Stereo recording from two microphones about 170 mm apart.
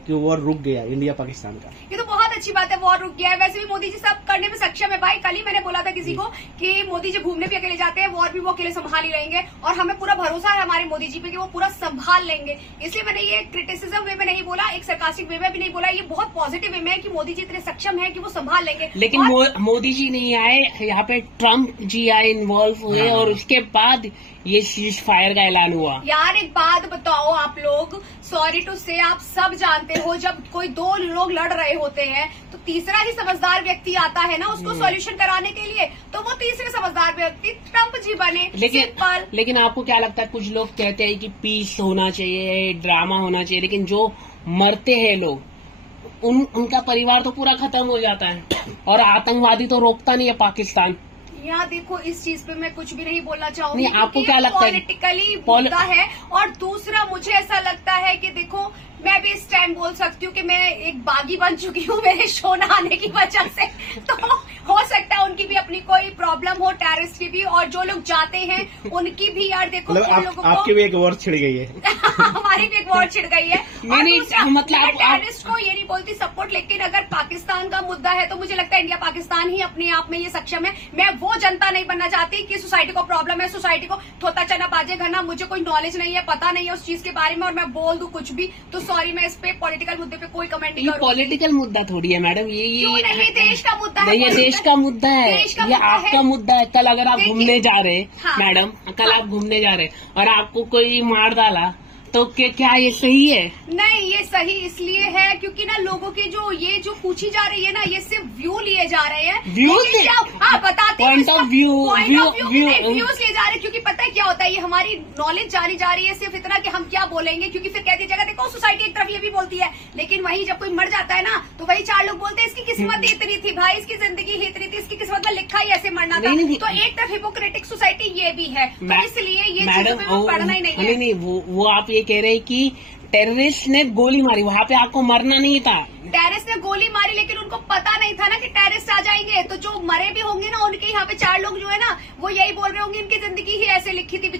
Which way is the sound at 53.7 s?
60° left (ahead or behind).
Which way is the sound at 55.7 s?
10° left (ahead or behind).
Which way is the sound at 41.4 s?
55° left (ahead or behind).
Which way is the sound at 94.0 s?
60° left (ahead or behind).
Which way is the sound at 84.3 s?
10° left (ahead or behind).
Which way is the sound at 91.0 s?
65° left (ahead or behind).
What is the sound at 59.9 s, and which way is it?
Speech, 10° left (ahead or behind).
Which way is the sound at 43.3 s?
55° left (ahead or behind).